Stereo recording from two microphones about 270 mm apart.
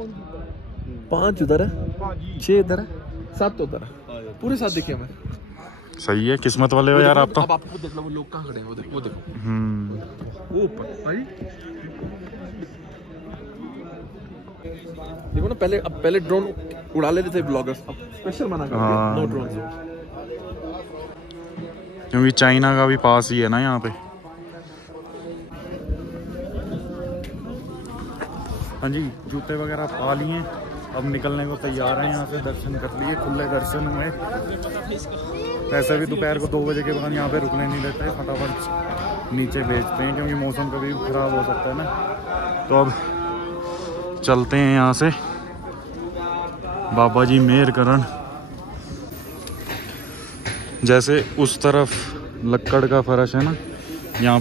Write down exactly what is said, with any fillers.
पाँच उधर है, छह इधर है, सात उधर है, पूरे सात देखे मैं। सही है, किस्मत वाले हो यार आप तो। अब आपको देख लो वो लोग कहाँ खड़े हैं, वो देखो वो देखो हम्म वो ऊपर भाई देखो ना। पहले अब पहले ड्रोन उड़ा लेते थे ब्लॉगर्स, अब स्पेशल मना कर दिया नो ड्रोन से, क्योंकि चाइना का भी पास ही है ना यहाँ पे। हाँ जी, जूते वगैरह पा लिए, अब निकलने को तैयार हैं यहाँ से। दर्शन कर लिए, खुले दर्शन हुए। वैसे भी दोपहर को दो बजे के बाद यहाँ पे रुकने नहीं देते, फटाफट नीचे भेजते हैं क्योंकि मौसम कभी ख़राब हो सकता है ना। तो अब चलते हैं यहाँ से, बाबा जी मेहर करन। जैसे उस तरफ लक्कड़ का फर्श है ना, यहाँ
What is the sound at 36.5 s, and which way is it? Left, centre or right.
Speech, centre.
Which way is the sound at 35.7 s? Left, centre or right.
Centre.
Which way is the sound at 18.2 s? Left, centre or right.
Centre.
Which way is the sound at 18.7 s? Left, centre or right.
Centre.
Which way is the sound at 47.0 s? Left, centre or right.
Centre.